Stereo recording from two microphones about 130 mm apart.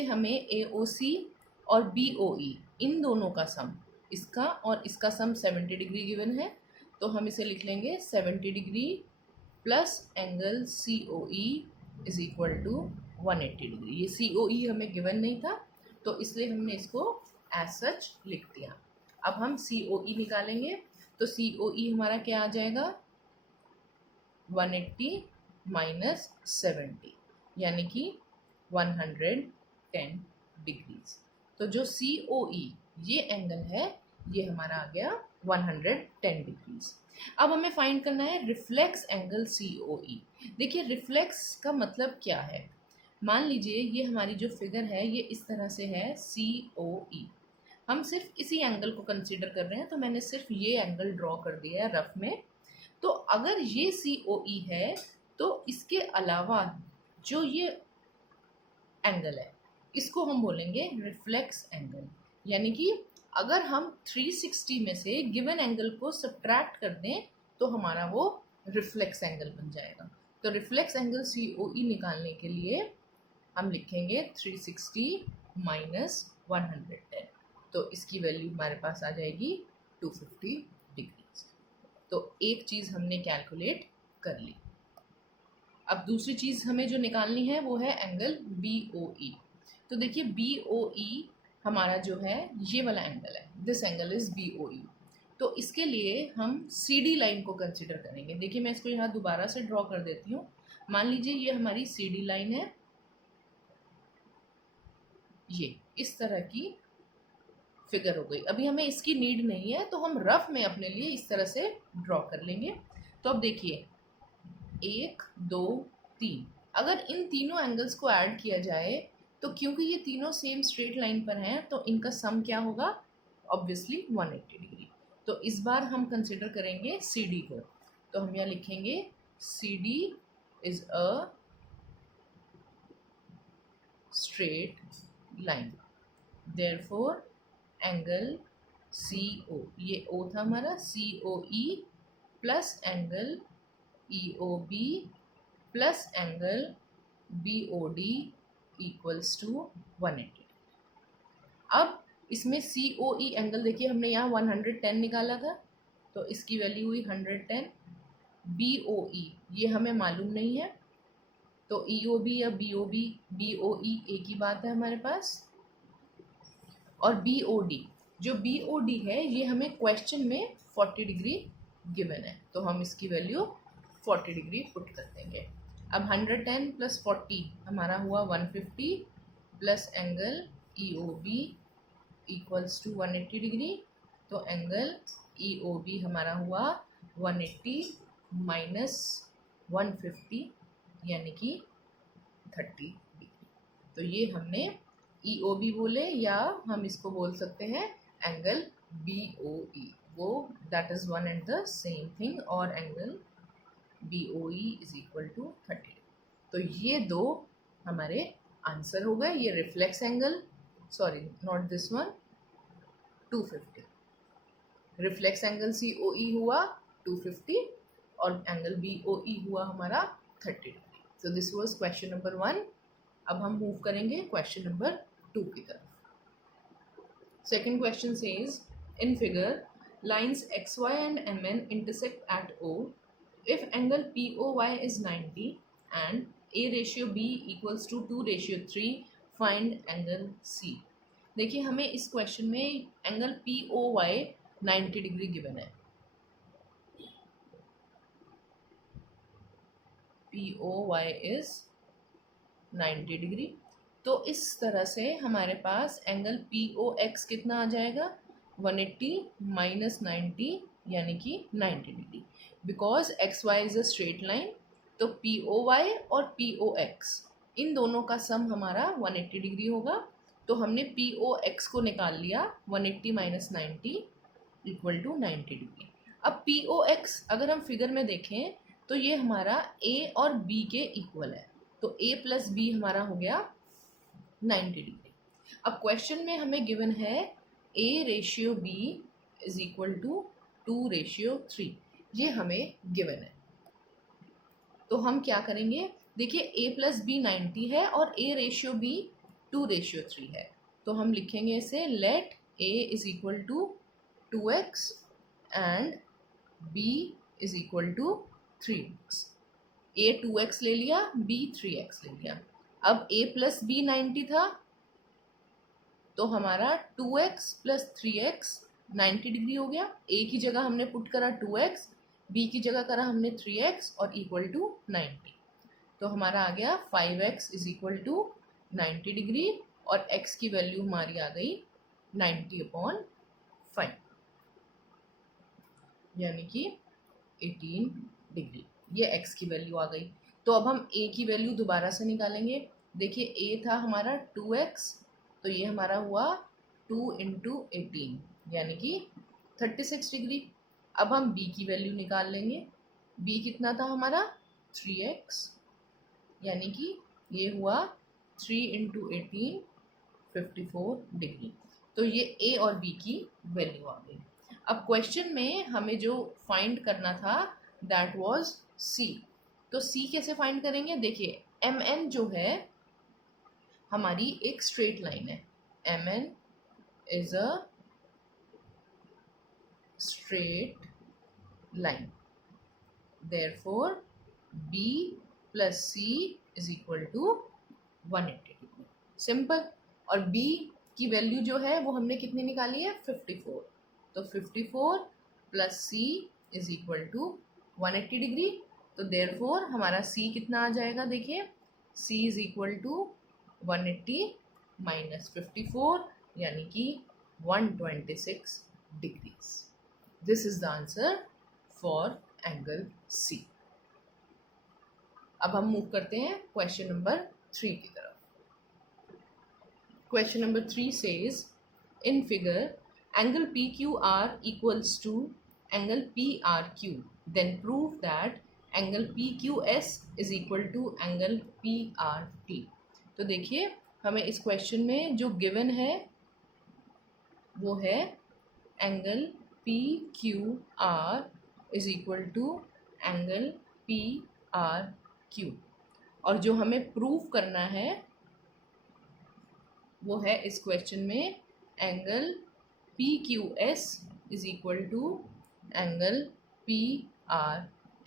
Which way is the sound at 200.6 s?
20° right (ahead or behind).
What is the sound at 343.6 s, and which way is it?
A woman's voice, 40° right (ahead or behind).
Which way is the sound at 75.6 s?
50° right (ahead or behind).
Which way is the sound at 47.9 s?
45° right (ahead or behind).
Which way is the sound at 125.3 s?
45° right (ahead or behind).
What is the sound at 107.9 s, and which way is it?
A woman's voice, 40° right (ahead or behind).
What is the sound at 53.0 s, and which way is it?
A woman's voice, 45° right (ahead or behind).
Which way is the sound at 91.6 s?
45° right (ahead or behind).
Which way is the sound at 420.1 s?
15° right (ahead or behind).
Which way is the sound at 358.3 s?
50° right (ahead or behind).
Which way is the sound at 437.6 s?
50° right (ahead or behind).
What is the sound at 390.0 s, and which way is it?
A woman's voice, 25° right (ahead or behind).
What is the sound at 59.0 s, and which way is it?
A woman's voice, 45° right (ahead or behind).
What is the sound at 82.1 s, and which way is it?
Speech, 35° right (ahead or behind).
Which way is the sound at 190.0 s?
30° right (ahead or behind).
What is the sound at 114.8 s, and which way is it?
A woman's voice, 40° right (ahead or behind).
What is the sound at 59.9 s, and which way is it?
A woman's voice, 30° right (ahead or behind).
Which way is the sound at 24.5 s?
40° right (ahead or behind).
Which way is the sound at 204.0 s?
20° right (ahead or behind).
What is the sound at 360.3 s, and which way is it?
Speech, 25° right (ahead or behind).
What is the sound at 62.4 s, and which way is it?
A woman's voice, 35° right (ahead or behind).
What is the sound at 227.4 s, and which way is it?
Speech, 30° right (ahead or behind).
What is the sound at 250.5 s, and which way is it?
A woman's voice, 45° right (ahead or behind).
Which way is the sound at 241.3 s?
45° right (ahead or behind).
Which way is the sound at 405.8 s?
20° right (ahead or behind).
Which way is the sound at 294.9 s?
40° right (ahead or behind).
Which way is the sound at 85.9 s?
45° right (ahead or behind).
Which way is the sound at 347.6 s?
30° right (ahead or behind).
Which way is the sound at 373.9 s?
40° right (ahead or behind).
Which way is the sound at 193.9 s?
40° right (ahead or behind).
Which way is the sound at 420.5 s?
30° right (ahead or behind).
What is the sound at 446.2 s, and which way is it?
Speech, 45° right (ahead or behind).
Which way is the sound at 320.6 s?
40° right (ahead or behind).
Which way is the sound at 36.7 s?
45° right (ahead or behind).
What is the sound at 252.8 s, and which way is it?
Speech, 45° right (ahead or behind).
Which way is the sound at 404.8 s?
30° right (ahead or behind).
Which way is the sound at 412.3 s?
25° right (ahead or behind).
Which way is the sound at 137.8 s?
40° right (ahead or behind).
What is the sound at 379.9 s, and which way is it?
Speech, 25° right (ahead or behind).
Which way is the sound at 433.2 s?
45° right (ahead or behind).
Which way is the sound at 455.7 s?
30° right (ahead or behind).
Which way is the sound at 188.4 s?
40° right (ahead or behind).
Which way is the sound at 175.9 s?
35° right (ahead or behind).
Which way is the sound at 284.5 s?
30° right (ahead or behind).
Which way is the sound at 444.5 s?
30° right (ahead or behind).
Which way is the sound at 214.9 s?
30° right (ahead or behind).